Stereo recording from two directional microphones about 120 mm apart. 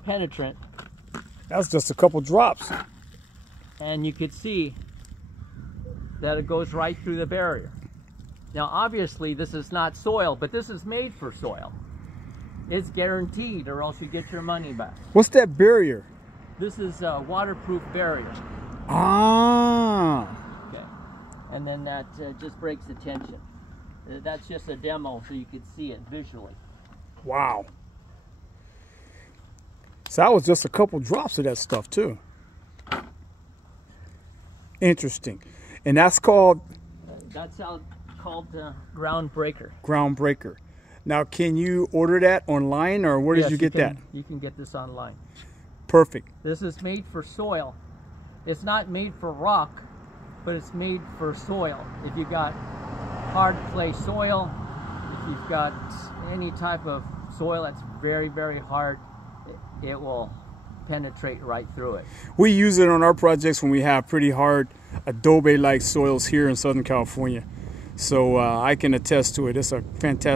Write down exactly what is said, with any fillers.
penetrant. That's just a couple drops. And you could see that it goes right through the barrier. Now obviously this is not soil, but this is made for soil. It's guaranteed, or else you get your money back. What's that barrier? This is a waterproof barrier. Ah. Okay. And then that uh, just breaks the tension. Uh, that's just a demo so you could see it visually. Wow. So that was just a couple drops of that stuff too. Interesting. And that's called? Uh, that's how called uh, Groundbreaker. Groundbreaker. Now, can you order that online, or where yes, did you get you can, that? You can get this online. Perfect. This is made for soil. It's not made for rock, but it's made for soil. If you've got hard clay soil, if you've got any type of soil that's very, very hard, it, it will penetrate right through it. We use it on our projects when we have pretty hard adobe-like soils here in Southern California. So uh, I can attest to it. It's a fantastic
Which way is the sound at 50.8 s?
25° right (ahead or behind).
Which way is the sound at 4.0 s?
20° right (ahead or behind).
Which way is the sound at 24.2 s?
60° left (ahead or behind).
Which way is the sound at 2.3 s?
15° left (ahead or behind).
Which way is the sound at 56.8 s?
30° left (ahead or behind).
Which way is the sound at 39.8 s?
Centre (ahead or behind).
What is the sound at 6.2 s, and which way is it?
Speech, 25° left (ahead or behind).